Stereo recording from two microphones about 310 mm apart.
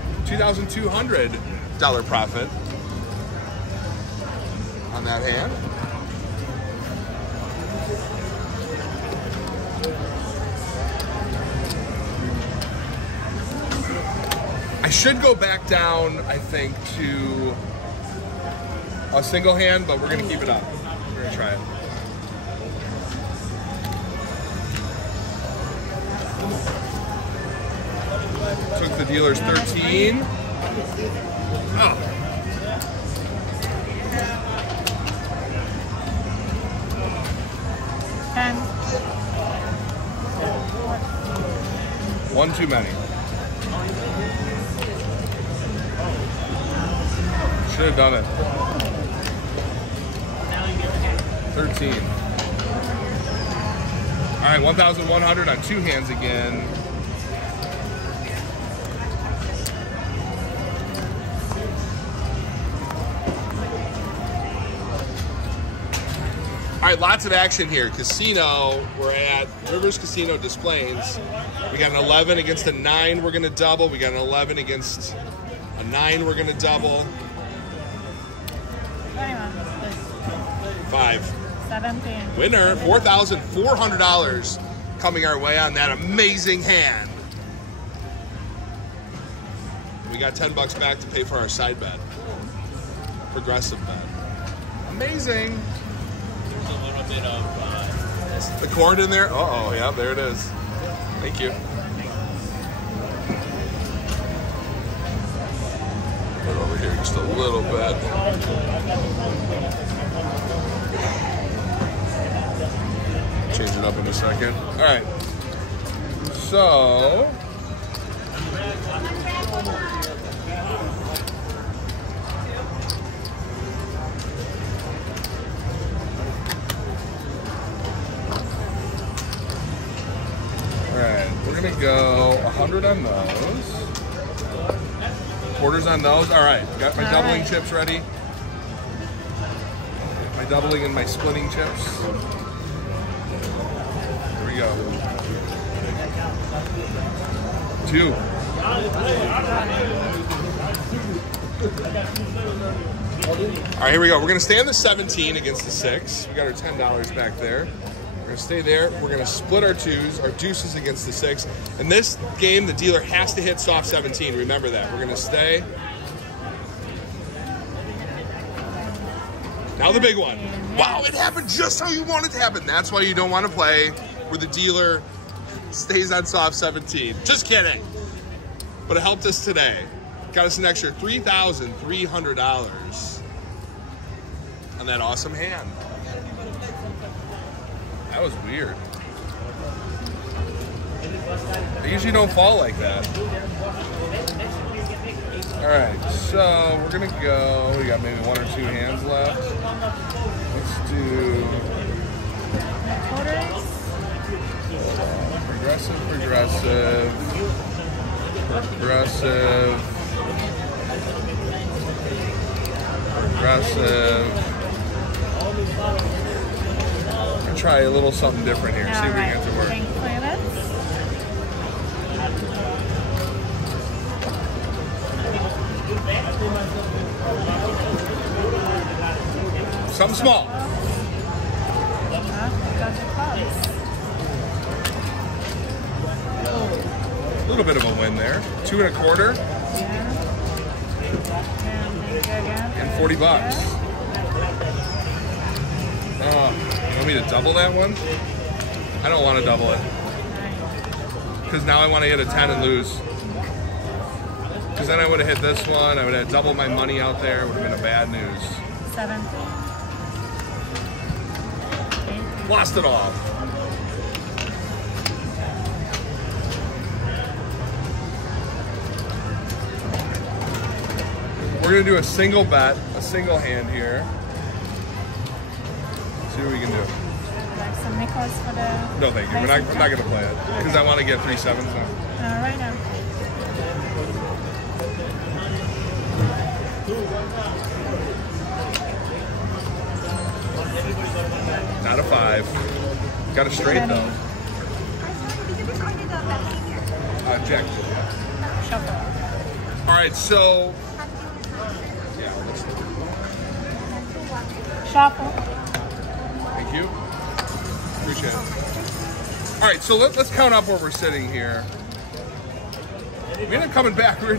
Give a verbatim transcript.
two thousand two hundred dollar profit on that hand. I should go back down, I think, to a single hand, but we're gonna keep it up. We're gonna try it. Took the dealer's thirteen. Oh. ten. One too many. Should have done it. thirteen. All right, one thousand one hundred on two hands again. All right, lots of action here. Casino, we're at Rivers Casino Des Plaines. We got an eleven against a nine we're gonna double. We got an eleven against a nine we're gonna double. Five. seventeen. Winner, four thousand four hundred dollars coming our way on that amazing hand. We got ten bucks back to pay for our side bet. Progressive bet. Amazing. There's a little bit of uh, the cord in there. Uh-oh, yeah, there it is. Thank you. Put it over here just a little bit. Change it up in a second. All right. So, all right, we're gonna go a hundred on those. Quarters on those. All right, got my all doubling right. chips ready. My doubling and my splitting chips. Go. Two. All right, here we go. We're going to stay on the seventeen against the six. We got our ten dollars back there. We're going to stay there. We're going to split our twos, our deuces against the six. In this game, the dealer has to hit soft seventeen. Remember that. We're going to stay. Now the big one. Wow, it happened just how you want it to happen. That's why you don't want to play where the dealer stays on soft seventeen. Just kidding. But it helped us today. Got us an extra three thousand three hundred dollars on that awesome hand. That was weird. They usually don't fall like that. All right, so we're gonna go. We got maybe one or two hands left. Let's do progressive, progressive, progressive, progressive. I'm gonna try a little something different here. See if we can get it to work. Something small. A little bit of a win there. Two and a quarter. And forty bucks. Oh, you want me to double that one? I don't want to double it. Because now I want to hit a ten and lose. Because then I would have hit this one. I would have doubled my money out there. It would have been a bad news. Seven. Lost it all. We're going to do a single bet, a single hand here. See what we can do. Like some nickels for the... No, thank you. We're not, I'm not going to play it. Because I want to get three sevens now. All right now. Not a five. Got a straight though. Uh, Jack. Shuffle. All right, so. Yeah, let's do it. Shuffle. Thank you. Appreciate it. All right, so let, let's count up where we're sitting here. We ended up coming back. We were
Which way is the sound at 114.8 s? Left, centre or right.
Left.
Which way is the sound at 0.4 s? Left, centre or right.
Left.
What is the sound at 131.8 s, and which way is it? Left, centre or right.
Speech, left.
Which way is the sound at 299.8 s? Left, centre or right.
Left.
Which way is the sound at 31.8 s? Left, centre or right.
Left.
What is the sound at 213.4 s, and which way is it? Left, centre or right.
Speech, left.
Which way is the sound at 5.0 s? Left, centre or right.
Centre.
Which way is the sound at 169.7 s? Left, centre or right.
Left.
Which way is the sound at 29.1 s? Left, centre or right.
Left.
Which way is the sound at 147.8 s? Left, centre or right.
Left.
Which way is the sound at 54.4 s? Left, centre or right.
Left.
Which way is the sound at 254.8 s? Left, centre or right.
Left.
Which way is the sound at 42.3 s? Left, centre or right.
Left.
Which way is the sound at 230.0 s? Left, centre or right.
Left.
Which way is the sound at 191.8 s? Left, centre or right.
Left.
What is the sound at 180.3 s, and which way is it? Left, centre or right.
Speech, left.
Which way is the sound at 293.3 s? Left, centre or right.
Left.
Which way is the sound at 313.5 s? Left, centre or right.
Left.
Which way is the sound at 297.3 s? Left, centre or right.
Left.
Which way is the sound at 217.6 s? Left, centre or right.
Left.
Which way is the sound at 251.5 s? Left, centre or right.
Left.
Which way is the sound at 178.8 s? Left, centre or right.
Left.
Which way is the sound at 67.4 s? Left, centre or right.
Centre.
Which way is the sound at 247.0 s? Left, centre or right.
Left.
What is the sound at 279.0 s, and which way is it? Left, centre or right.
Speech, left.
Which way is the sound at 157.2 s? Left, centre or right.
Left.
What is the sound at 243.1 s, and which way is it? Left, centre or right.
Speech, left.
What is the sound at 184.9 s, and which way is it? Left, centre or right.
Speech, centre.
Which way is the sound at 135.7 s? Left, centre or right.
Left.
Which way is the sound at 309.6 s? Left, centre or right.
Left.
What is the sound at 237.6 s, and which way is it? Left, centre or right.
Speech, left.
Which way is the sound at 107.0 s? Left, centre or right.
Centre.